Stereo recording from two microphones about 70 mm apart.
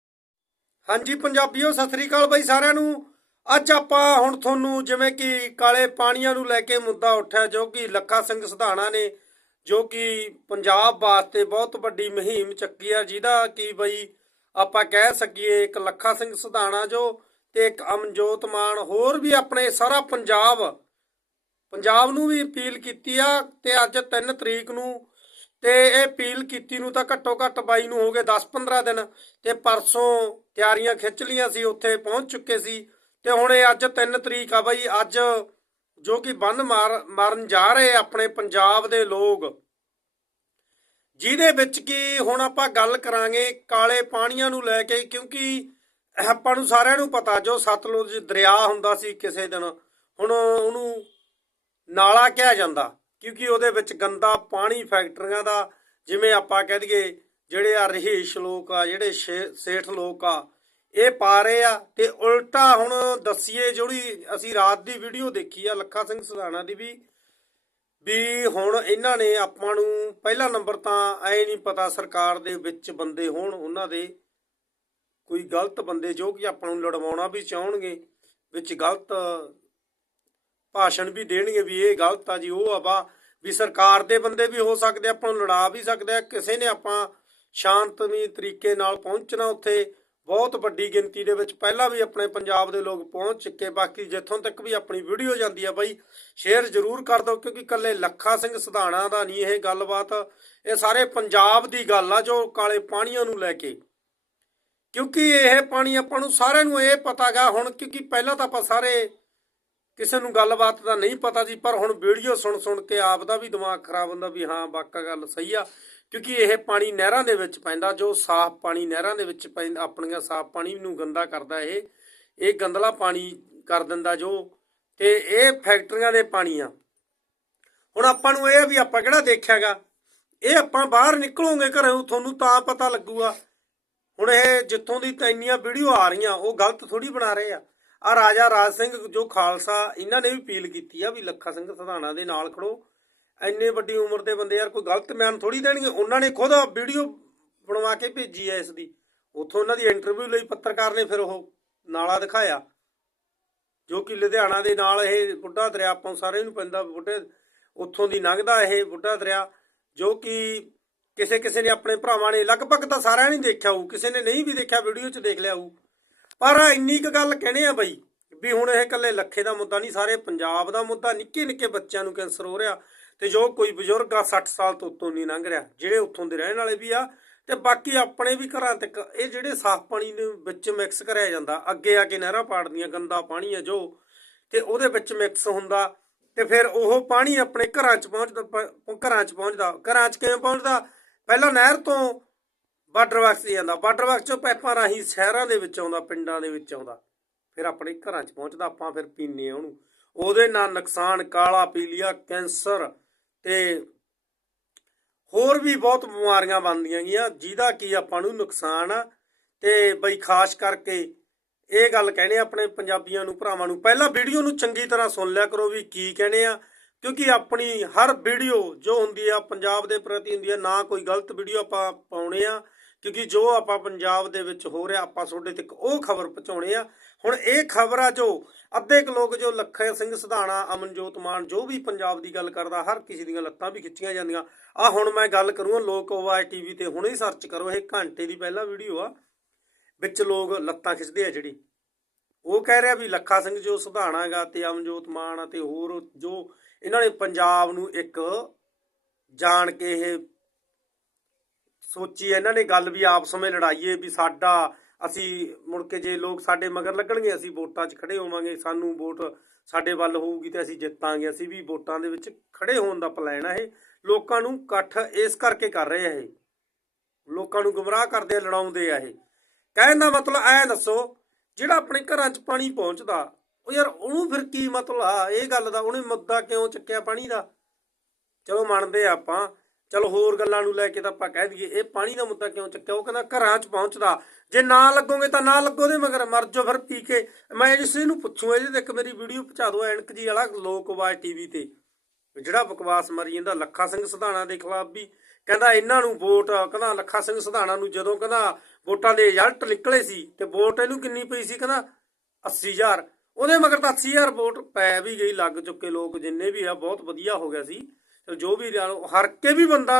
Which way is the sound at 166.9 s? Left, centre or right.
Left.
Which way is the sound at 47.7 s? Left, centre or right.
Left.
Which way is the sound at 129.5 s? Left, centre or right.
Left.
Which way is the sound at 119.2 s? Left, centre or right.
Left.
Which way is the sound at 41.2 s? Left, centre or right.
Left.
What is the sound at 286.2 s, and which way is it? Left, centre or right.
A man's voice, left.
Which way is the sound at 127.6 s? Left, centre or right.
Left.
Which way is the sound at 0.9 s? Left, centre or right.
Left.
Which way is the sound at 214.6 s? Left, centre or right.
Left.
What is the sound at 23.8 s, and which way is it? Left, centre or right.
Speech, left.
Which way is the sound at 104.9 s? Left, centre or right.
Left.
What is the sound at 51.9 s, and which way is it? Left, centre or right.
A man's voice, left.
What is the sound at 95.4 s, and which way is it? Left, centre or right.
Speech, left.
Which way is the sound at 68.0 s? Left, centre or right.
Left.